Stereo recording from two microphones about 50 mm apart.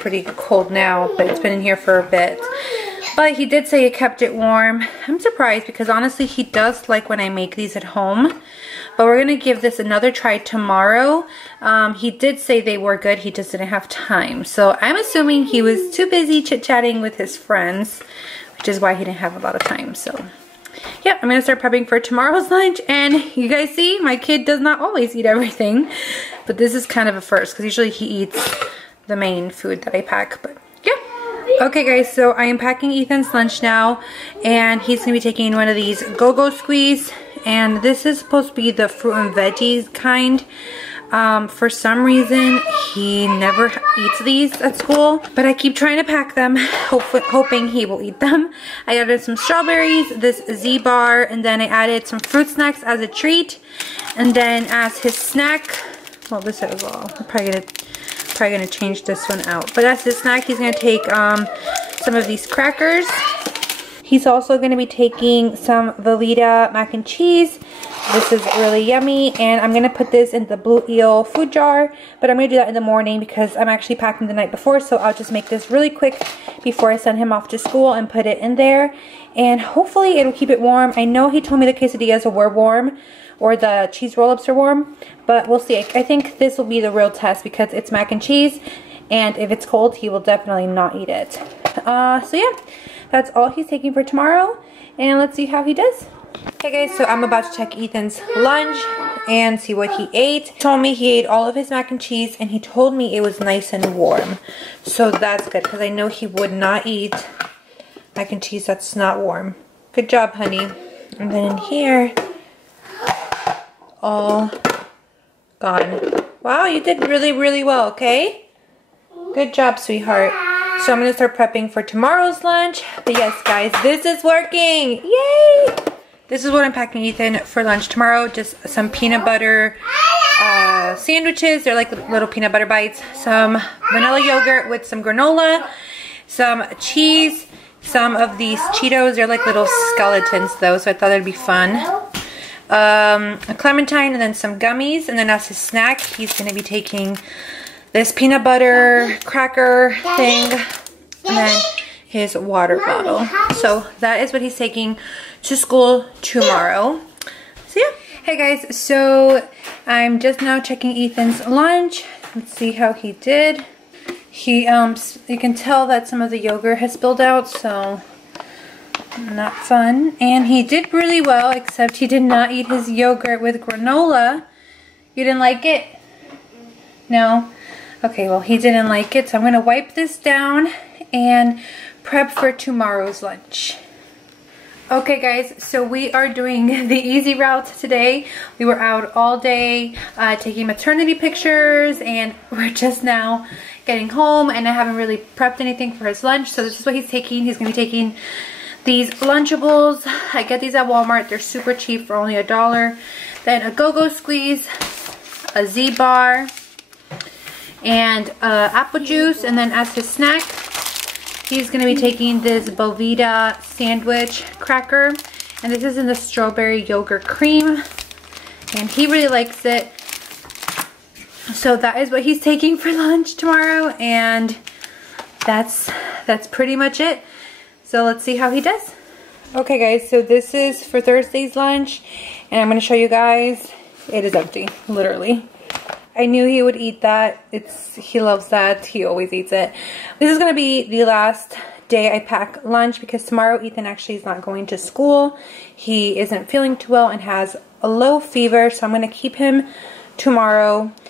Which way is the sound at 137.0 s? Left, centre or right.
Centre.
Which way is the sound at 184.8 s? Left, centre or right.
Left.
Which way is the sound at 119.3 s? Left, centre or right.
Centre.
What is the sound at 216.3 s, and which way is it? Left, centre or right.
Speech, centre.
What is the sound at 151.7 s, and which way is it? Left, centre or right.
Babbling, centre.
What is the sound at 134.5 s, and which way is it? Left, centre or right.
Speech, centre.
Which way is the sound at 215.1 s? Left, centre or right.
Centre.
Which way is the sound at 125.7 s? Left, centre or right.
Centre.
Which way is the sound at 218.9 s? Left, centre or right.
Centre.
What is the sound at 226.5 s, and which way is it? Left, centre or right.
Speech, left.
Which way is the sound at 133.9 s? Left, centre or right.
Right.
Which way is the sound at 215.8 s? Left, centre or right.
Left.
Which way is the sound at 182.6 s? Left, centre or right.
Centre.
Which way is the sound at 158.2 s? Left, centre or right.
Centre.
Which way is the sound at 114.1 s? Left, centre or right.
Centre.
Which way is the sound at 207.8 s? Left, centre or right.
Left.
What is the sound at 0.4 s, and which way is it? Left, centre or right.
A child's voice, centre.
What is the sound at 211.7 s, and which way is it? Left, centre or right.
Speech, centre.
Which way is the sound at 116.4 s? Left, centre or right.
Centre.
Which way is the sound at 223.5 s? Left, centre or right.
Centre.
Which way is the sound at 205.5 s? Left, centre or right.
Left.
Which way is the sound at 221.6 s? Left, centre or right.
Left.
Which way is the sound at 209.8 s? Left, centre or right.
Centre.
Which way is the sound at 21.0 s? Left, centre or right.
Centre.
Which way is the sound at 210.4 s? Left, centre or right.
Centre.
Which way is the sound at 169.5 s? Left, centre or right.
Centre.